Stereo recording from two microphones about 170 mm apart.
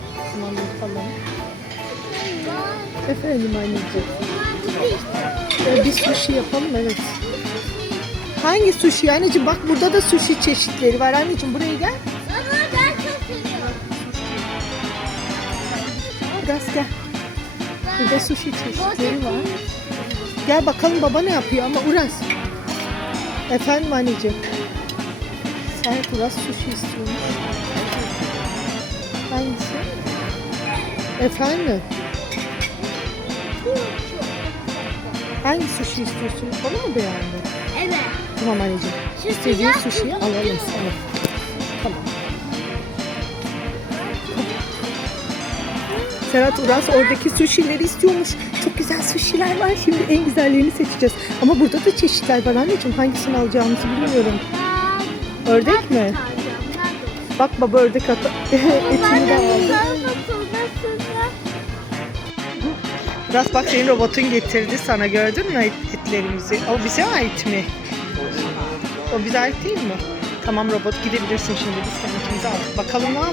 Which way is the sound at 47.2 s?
10° left (ahead or behind).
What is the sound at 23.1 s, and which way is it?
Music, centre (ahead or behind).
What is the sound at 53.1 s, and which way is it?
Speech, centre (ahead or behind).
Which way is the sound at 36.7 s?
Centre (ahead or behind).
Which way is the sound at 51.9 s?
20° left (ahead or behind).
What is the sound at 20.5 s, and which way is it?
Speech, 20° left (ahead or behind).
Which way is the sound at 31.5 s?
Centre (ahead or behind).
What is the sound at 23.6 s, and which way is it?
Speech, 20° left (ahead or behind).